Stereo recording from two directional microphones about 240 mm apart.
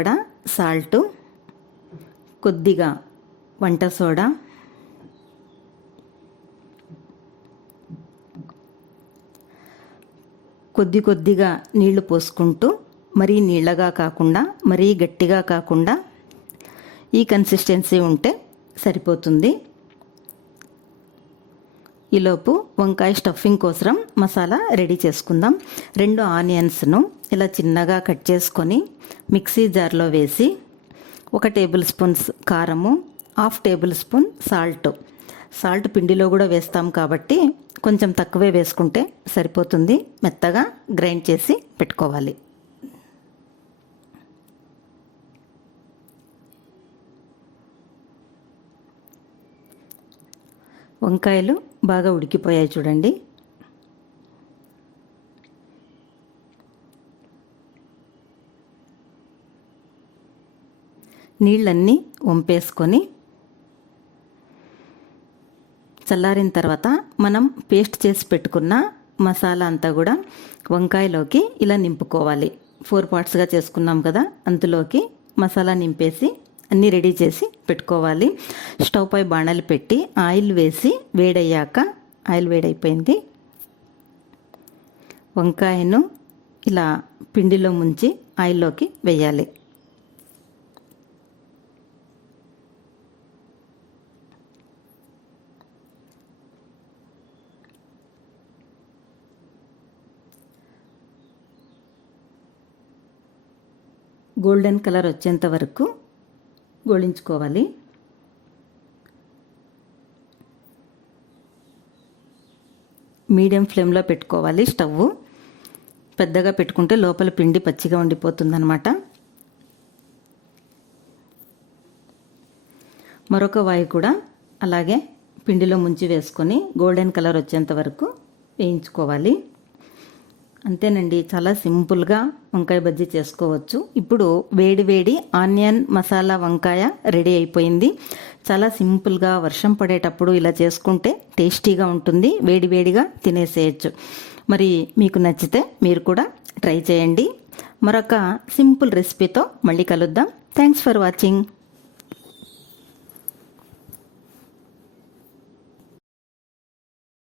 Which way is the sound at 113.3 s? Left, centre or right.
Left.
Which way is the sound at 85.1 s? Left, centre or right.
Left.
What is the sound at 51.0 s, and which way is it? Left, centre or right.
Speech, left.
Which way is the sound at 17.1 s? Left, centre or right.
Left.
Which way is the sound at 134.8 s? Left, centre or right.
Left.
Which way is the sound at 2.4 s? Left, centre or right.
Left.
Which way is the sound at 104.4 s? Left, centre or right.
Left.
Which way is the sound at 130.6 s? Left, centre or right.
Left.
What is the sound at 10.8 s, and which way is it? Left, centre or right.
A woman's voice, left.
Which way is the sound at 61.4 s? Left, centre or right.
Left.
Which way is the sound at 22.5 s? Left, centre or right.
Left.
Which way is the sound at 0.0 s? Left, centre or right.
Left.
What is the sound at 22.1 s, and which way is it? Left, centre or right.
A woman's voice, left.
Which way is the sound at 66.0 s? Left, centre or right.
Left.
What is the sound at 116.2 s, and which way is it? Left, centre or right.
Speech, left.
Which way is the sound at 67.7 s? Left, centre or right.
Left.